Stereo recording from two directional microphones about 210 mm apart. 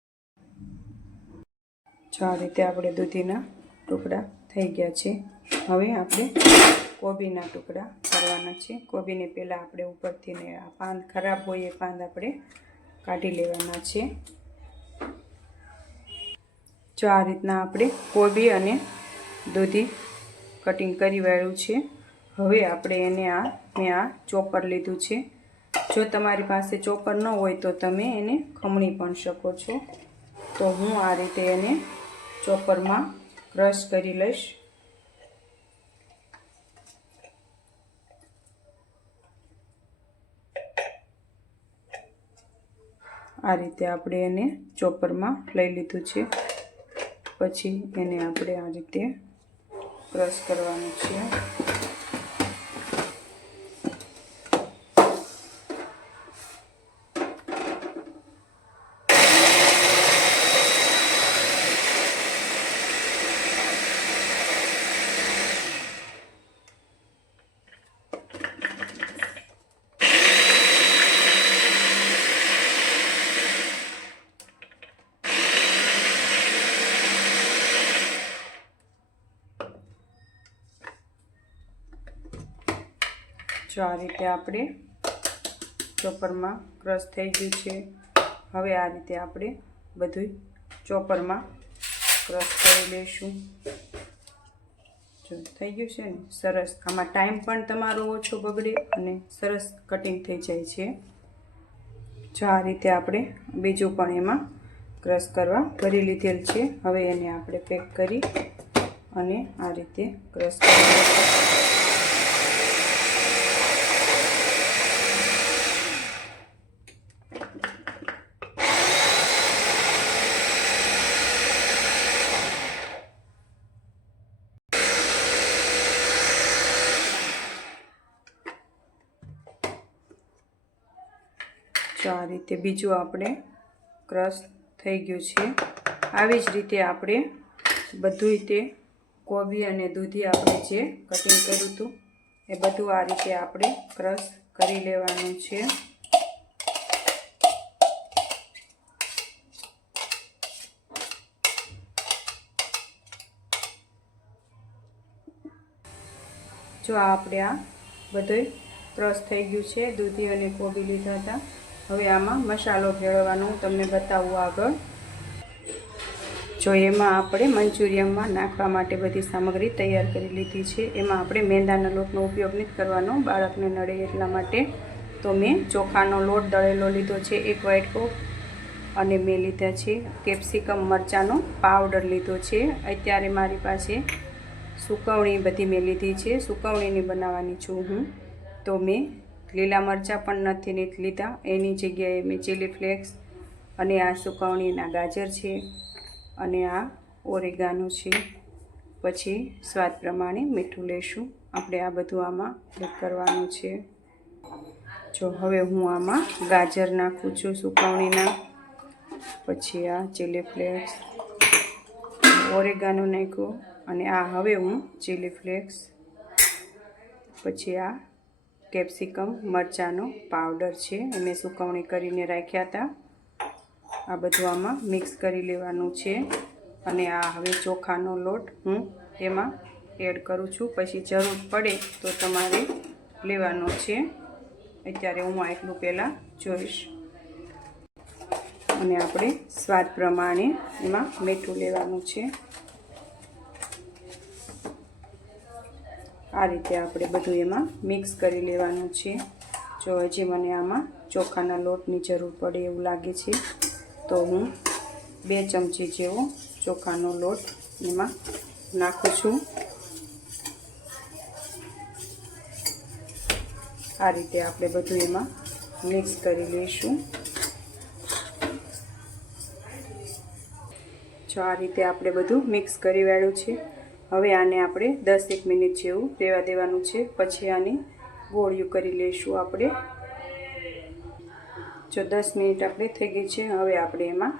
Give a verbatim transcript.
જો આ રીતે આપણે દૂધીના ટુકડા થઈ ગયા છે. હવે આપણે કોબીના ટુકડા કરવાના છે. કોબીને પહેલાં આપણે ઉપરથી ને આ પાન ખરાબ હોય એ પાન આપણે કાઢી લેવાના છે. જો આ રીતના આપણે કોબી અને દૂધી કટિંગ કરી વાળ્યું છે. હવે આપણે એને આ મેં આ ચોપર લીધું છે. જો તમારી પાસે ચોપર ન હોય તો તમે એને ખમણી પણ શકો છો. તો હું આ રીતે એને ચોપરમાં ક્રશ કરી લઈશ. આ રીતે આપણે એને ચોપરમાં લઈ લીધું છે. પછી એને આપણે આ રીતે ક્રશ કરવાનું છે. જો આ રીતે આપણે ચોપરમાં ક્રશ થઈ ગયું છે. હવે આ રીતે આપણે બધું ચોપરમાં ક્રશ કરી લઈશું. જો થઈ ગયું છે ને સરસ. આમાં ટાઈમ પણ તમારો ઓછો બગડે અને સરસ કટિંગ થઈ જાય છે. જો આ રીતે આપણે બીજું પણ એમાં ક્રશ કરવા ભરી લીધેલ છે. હવે એને આપણે પેક કરી અને આ રીતે ક્રશ કરી લઈશું. આ રીતે બીજું આપણે ક્રશ થઈ ગયું છે. આવી જ રીતે આપણે બધું તે કોબી અને દૂધી આપણે જે કટિંગ કર્યું હતું એ બધું આ રીતે આપણે ક્રશ કરી લેવાનું છે. જો આપણે આ બધું ક્રશ થઈ ગયું છે. દૂધી અને કોબી લીધા હતા. હવે આમાં મસાલો ભેળવવાનો હું તમને બતાવું આગળ. જો એમાં આપણે મંચુરિયનમાં નાખવા માટે બધી સામગ્રી તૈયાર કરી લીધી છે. એમાં આપણે મેંદાના લોટનો ઉપયોગ નથી કરવાનો, બાળકને નડે એટલા માટે. તો મેં ચોખાનો લોટ દળેલો લીધો છે એક વાટકો, અને મેં લીધા છે કેપ્સિકમ મરચાંનો પાવડર લીધો છે. અત્યારે મારી પાસે સુકવણી બધી મેં લીધી છે. સુકવણીની બનાવવાની છું હું. તો મેં લીલા મરચાં પણ નથી લીધા, એની જગ્યાએ મેં ચીલી ફ્લેક્સ અને આ સુકવણીના ગાજર છે અને આ ઓરેગાનો છે. પછી સ્વાદ પ્રમાણે મીઠું લઈશું. આપણે આ બધું આમાં એડ કરવાનું છે. જો હવે હું આમાં ગાજર નાખું છું સુકવણીના, પછી આ ચીલી ફ્લેક્સ, ઓરેગાનો નાખ્યો, અને આ હવે હું ચીલી ફ્લેક્સ, પછી આ કેપ્સિકમ મરચાંનો પાવડર છે એ મેં સુકવણી કરીને રાખ્યા હતા. આ બધું આમાં મિક્સ કરી લેવાનું છે. અને આ હવે ચોખાનો લોટ હું એમાં એડ કરું છું. પછી જરૂર પડે તો તમારે લેવાનો છે. અત્યારે હું આટલું પહેલાં જોઈશ. અને આપણે સ્વાદ પ્રમાણે એમાં મીઠું લેવાનું છે. આ રીતે આપણે બધું એમાં મિક્સ કરી લેવાનું છે. જો હજી મને આમાં ચોખાના લોટની જરૂર પડે એવું લાગે છે તો હું બે ચમચી જેવો ચોખાનો લોટ એમાં નાખું છું. આ રીતે આપણે બધું એમાં મિક્સ કરી લઈશું. જો આ રીતે આપણે બધું મિક્સ કરી વાળ્યું છે. હવે આને આપણે દસ એક મિનિટ જેવું રહેવા દેવાનું છે. પછી આને ગોળિયું કરી લઈશું આપણે. જો દસ મિનિટ આપણે થઈ ગઈ છે. હવે આપણે એમાં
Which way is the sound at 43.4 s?
15° left (ahead or behind).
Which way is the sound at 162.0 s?
20° left (ahead or behind).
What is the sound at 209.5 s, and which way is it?
Speech, centre (ahead or behind).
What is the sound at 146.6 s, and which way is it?
Typing, 15° left (ahead or behind).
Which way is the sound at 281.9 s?
15° left (ahead or behind).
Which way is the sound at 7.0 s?
20° left (ahead or behind).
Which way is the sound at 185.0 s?
Centre (ahead or behind).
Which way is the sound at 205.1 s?
5° left (ahead or behind).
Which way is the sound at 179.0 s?
5° right (ahead or behind).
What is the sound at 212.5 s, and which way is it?
Speech, 5° left (ahead or behind).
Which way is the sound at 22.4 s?
15° left (ahead or behind).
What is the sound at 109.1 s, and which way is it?
Speech, 20° left (ahead or behind).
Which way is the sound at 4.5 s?
10° left (ahead or behind).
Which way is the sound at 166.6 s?
Centre (ahead or behind).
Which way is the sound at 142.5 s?
10° left (ahead or behind).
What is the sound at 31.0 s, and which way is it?
Speech, 15° left (ahead or behind).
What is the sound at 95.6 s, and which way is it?
Speech, 20° left (ahead or behind).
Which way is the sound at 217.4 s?
Centre (ahead or behind).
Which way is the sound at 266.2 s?
20° left (ahead or behind).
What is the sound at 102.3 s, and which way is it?
Speech, 15° left (ahead or behind).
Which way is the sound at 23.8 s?
10° left (ahead or behind).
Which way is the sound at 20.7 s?
5° right (ahead or behind).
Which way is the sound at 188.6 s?
Centre (ahead or behind).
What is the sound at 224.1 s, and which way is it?
Speech, 10° left (ahead or behind).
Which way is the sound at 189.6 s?
Centre (ahead or behind).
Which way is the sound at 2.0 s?
5° left (ahead or behind).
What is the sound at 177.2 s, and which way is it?
A woman's voice, centre (ahead or behind).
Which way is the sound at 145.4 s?
15° left (ahead or behind).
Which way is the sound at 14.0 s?
20° left (ahead or behind).